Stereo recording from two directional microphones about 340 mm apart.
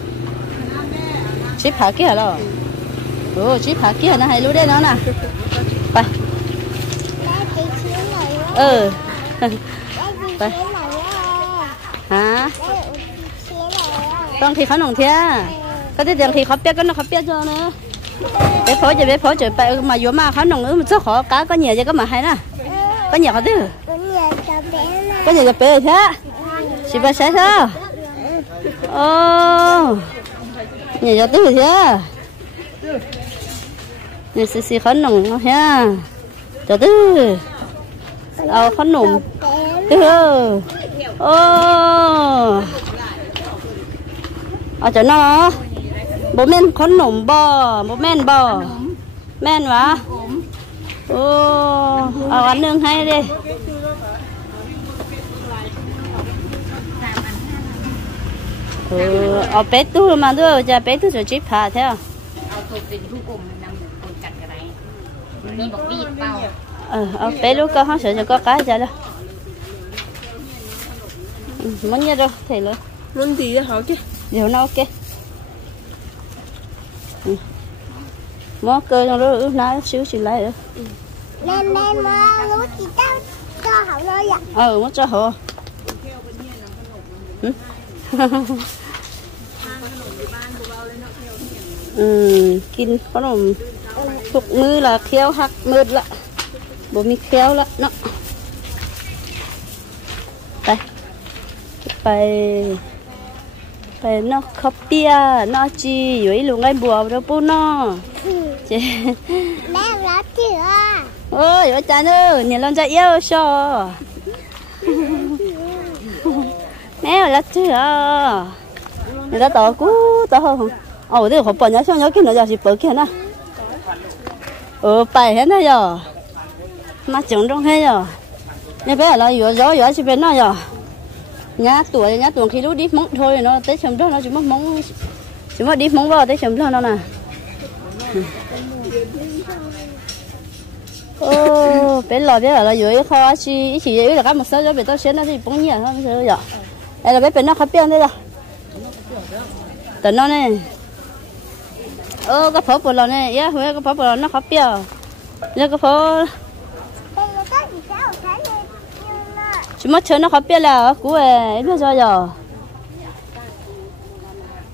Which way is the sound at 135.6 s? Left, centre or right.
Centre.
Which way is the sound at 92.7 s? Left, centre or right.
Centre.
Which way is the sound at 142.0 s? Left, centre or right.
Centre.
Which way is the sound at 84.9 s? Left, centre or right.
Centre.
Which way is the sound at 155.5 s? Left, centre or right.
Centre.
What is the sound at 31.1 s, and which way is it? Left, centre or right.
Speech, centre.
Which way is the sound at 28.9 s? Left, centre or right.
Centre.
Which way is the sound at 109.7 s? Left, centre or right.
Centre.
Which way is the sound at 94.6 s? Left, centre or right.
Centre.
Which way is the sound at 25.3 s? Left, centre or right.
Centre.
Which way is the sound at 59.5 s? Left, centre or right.
Centre.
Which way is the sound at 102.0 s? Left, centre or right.
Centre.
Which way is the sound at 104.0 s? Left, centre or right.
Centre.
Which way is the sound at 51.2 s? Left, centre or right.
Centre.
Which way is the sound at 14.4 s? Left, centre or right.
Centre.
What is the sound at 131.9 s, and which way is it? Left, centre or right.
Speech, centre.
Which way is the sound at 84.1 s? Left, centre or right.
Left.